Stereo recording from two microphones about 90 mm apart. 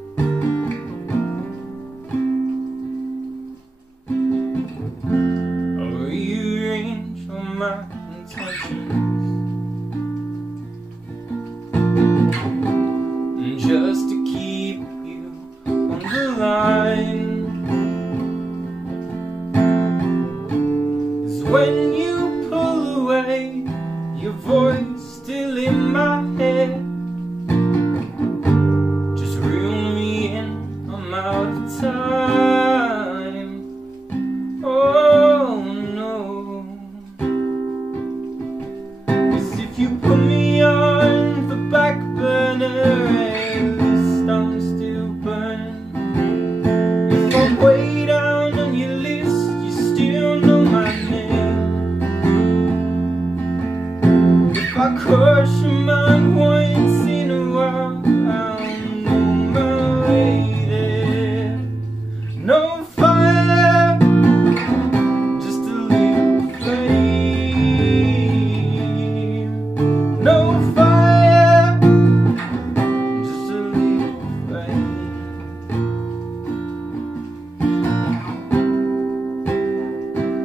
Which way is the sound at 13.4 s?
Centre (ahead or behind).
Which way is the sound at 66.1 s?
20° left (ahead or behind).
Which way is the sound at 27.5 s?
25° left (ahead or behind).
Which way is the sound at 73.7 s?
15° left (ahead or behind).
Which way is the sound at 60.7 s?
Centre (ahead or behind).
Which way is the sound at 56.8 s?
25° left (ahead or behind).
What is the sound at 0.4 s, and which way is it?
Music, 20° left (ahead or behind).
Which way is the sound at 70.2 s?
Centre (ahead or behind).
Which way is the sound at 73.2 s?
Centre (ahead or behind).